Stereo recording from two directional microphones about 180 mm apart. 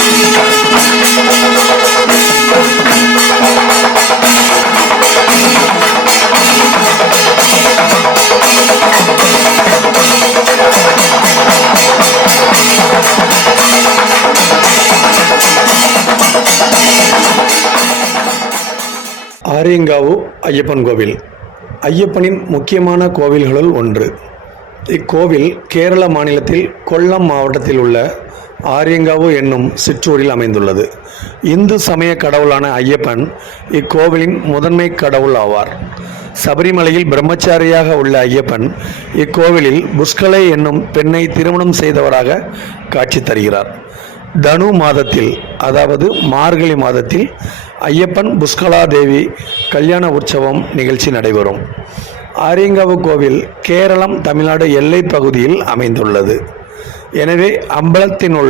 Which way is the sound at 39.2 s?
60° right (ahead or behind).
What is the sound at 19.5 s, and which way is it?
A man's voice, 45° right (ahead or behind).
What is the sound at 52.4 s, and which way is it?
A man's voice, 55° right (ahead or behind).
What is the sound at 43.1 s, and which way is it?
A man's voice, 65° right (ahead or behind).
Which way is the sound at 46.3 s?
65° right (ahead or behind).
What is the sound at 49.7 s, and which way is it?
A man's voice, 60° right (ahead or behind).